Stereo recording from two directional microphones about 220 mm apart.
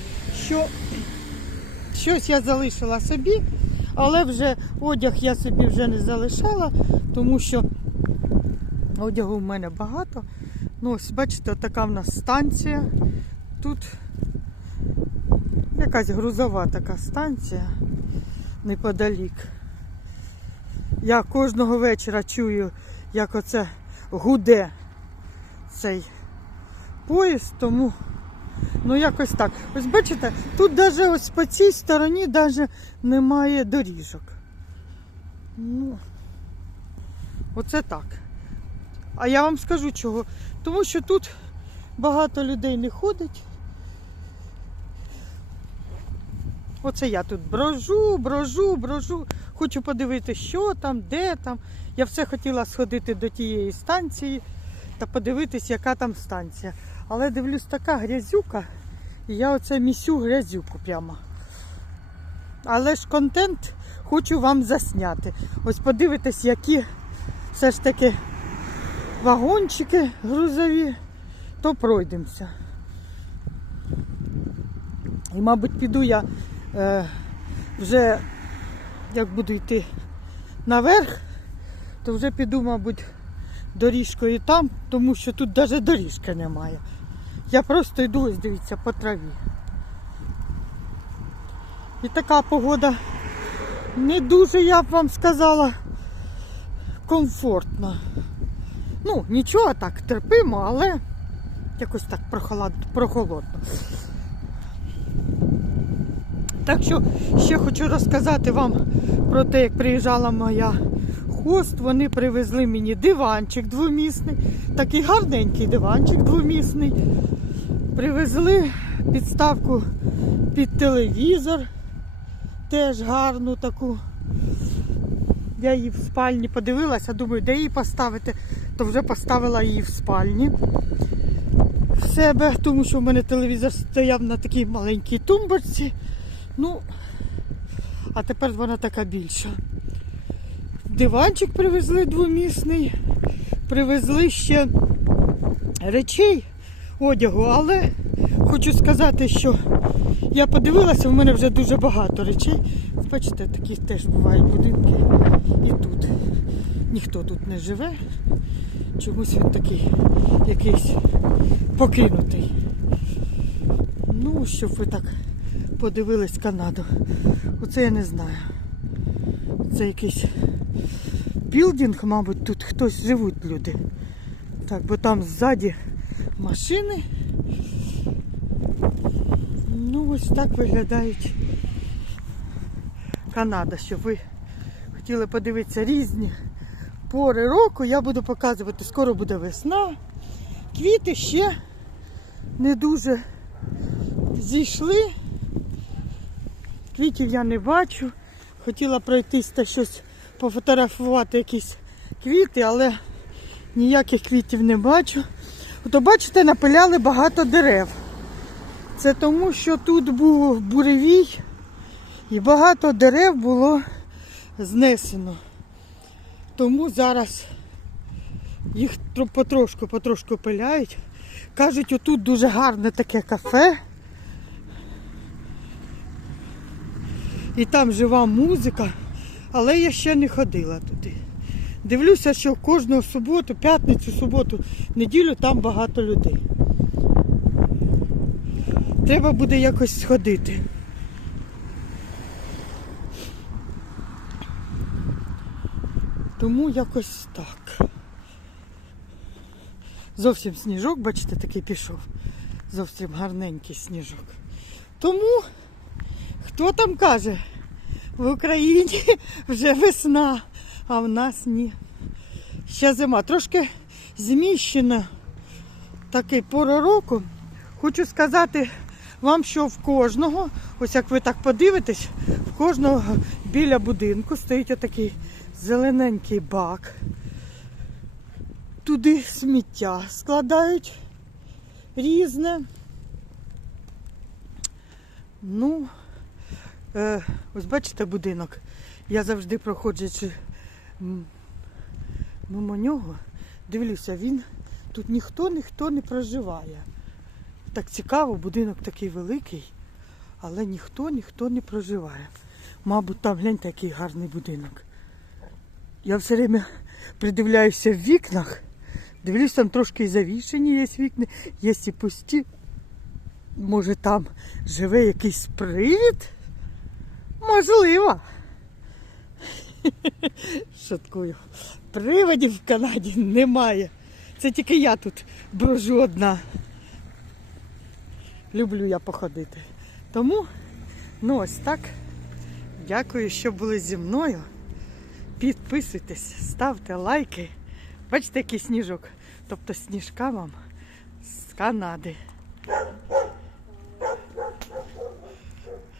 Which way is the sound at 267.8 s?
Centre (ahead or behind).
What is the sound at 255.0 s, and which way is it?
Speech, 20° left (ahead or behind).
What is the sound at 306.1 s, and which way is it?
Speech, 10° left (ahead or behind).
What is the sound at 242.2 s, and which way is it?
Waves, 40° left (ahead or behind).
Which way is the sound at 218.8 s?
25° left (ahead or behind).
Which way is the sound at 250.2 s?
20° left (ahead or behind).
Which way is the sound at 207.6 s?
15° left (ahead or behind).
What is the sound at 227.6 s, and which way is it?
Speech, 35° left (ahead or behind).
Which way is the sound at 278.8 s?
5° right (ahead or behind).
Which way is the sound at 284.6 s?
5° right (ahead or behind).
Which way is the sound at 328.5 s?
20° left (ahead or behind).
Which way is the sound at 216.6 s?
25° left (ahead or behind).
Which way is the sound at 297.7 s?
5° right (ahead or behind).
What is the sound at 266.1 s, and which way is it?
Speech, 25° left (ahead or behind).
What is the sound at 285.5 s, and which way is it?
Speech, centre (ahead or behind).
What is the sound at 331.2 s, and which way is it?
Speech, 10° left (ahead or behind).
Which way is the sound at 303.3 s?
15° left (ahead or behind).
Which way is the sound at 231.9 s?
40° left (ahead or behind).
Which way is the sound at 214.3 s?
25° left (ahead or behind).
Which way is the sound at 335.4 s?
5° right (ahead or behind).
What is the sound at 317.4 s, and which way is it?
Speech, 10° left (ahead or behind).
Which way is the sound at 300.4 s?
Centre (ahead or behind).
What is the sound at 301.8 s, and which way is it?
Speech, 15° left (ahead or behind).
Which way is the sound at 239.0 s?
35° left (ahead or behind).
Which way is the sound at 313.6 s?
15° left (ahead or behind).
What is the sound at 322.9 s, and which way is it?
Speech, 25° left (ahead or behind).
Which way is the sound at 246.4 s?
25° left (ahead or behind).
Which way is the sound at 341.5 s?
Centre (ahead or behind).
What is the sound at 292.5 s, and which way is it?
A woman's voice, 10° right (ahead or behind).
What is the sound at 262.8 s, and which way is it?
Speech, 25° left (ahead or behind).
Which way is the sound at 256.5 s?
25° left (ahead or behind).